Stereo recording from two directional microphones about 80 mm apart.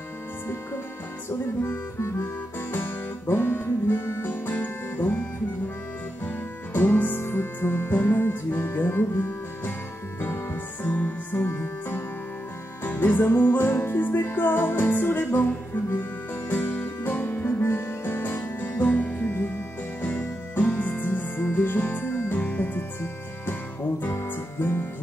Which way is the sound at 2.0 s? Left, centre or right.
Left.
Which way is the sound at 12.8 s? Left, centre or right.
Left.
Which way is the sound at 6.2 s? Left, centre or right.
Left.